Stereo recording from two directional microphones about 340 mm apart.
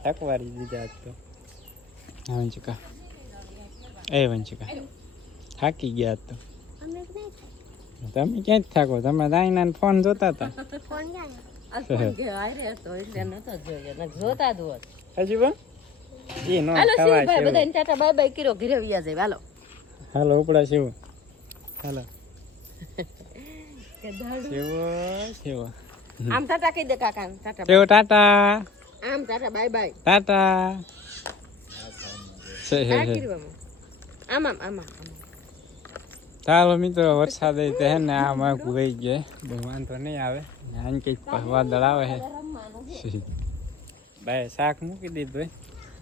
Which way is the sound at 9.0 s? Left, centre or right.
Centre.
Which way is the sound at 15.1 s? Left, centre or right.
Right.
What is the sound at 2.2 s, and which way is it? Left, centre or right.
Speech, centre.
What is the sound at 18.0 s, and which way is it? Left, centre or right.
Speech, centre.